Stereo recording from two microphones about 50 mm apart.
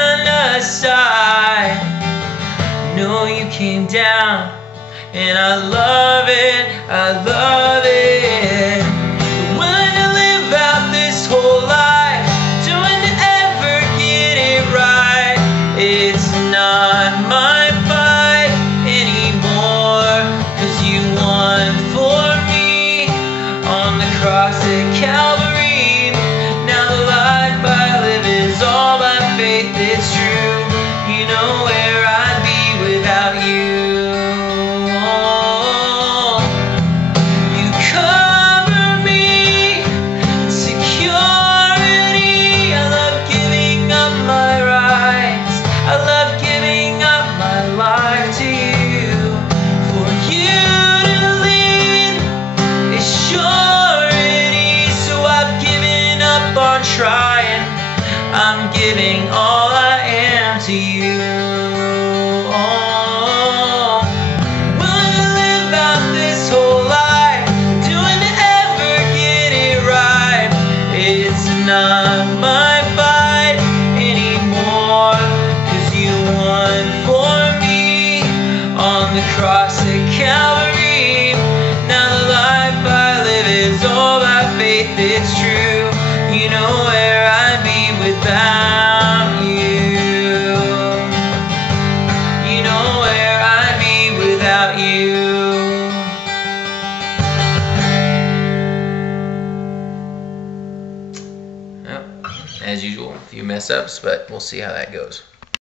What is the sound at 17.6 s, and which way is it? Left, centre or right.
Music, right.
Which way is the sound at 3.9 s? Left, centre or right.
Centre.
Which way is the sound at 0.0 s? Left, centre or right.
Centre.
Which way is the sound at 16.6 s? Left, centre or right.
Centre.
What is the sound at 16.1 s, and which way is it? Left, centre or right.
Music, right.